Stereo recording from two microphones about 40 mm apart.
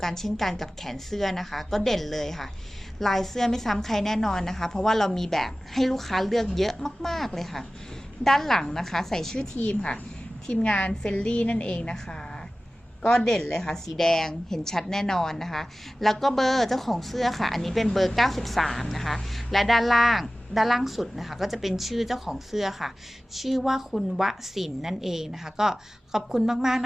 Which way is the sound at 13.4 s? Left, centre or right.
Centre.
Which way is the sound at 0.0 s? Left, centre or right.
Centre.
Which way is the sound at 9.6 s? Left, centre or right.
Left.